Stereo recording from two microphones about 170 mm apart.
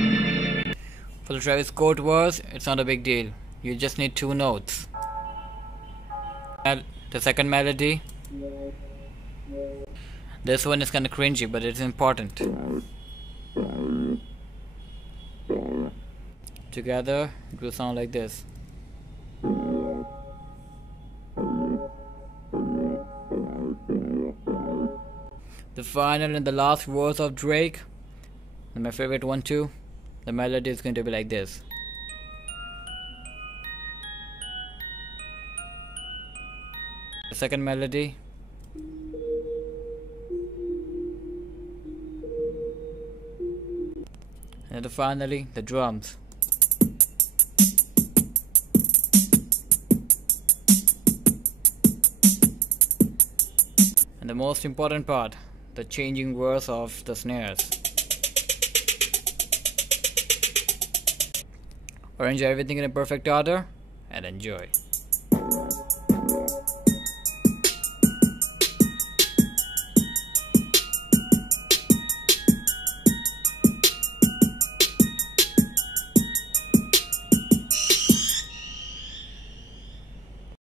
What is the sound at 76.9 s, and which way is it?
Music, 45° right (ahead or behind).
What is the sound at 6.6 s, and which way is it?
Speech, 5° right (ahead or behind).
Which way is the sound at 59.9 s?
40° right (ahead or behind).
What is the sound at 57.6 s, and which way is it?
Music, 35° right (ahead or behind).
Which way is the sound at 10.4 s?
Centre (ahead or behind).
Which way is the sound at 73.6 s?
45° right (ahead or behind).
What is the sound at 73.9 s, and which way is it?
Music, 20° right (ahead or behind).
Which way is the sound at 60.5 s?
35° right (ahead or behind).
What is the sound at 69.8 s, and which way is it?
Music, 20° right (ahead or behind).